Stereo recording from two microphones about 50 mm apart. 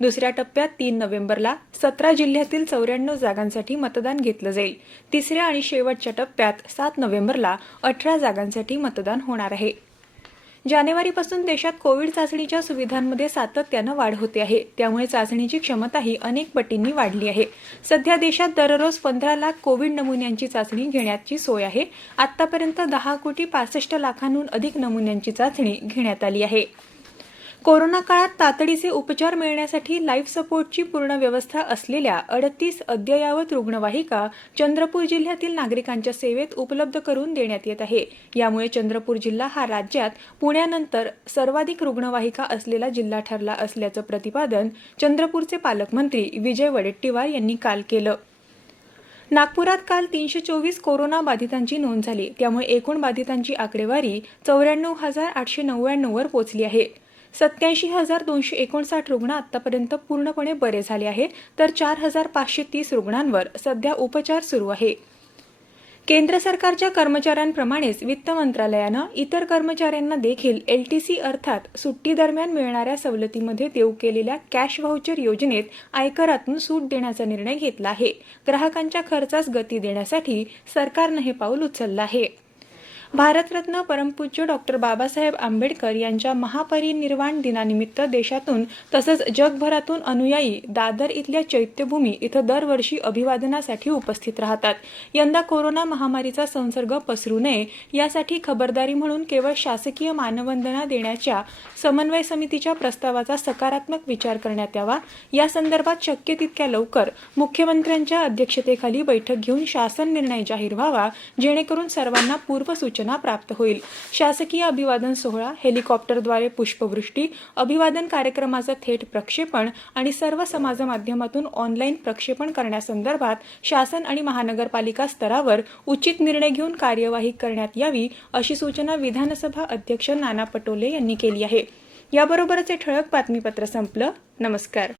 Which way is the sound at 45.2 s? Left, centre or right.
Left.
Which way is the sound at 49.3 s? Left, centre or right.
Left.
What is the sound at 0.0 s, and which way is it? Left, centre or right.
Speech, left.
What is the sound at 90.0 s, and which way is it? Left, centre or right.
A woman's voice, left.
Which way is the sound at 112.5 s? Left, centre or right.
Left.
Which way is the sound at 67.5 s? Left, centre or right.
Left.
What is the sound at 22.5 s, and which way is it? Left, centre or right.
Speech, left.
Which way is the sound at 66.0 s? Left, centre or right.
Left.